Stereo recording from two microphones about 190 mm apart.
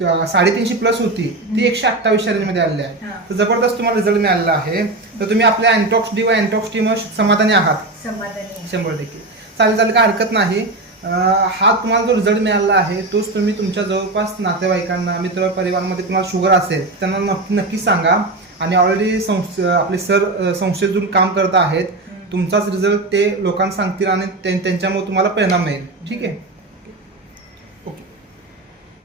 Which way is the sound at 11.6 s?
65° right (ahead or behind).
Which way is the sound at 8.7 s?
70° right (ahead or behind).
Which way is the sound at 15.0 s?
65° right (ahead or behind).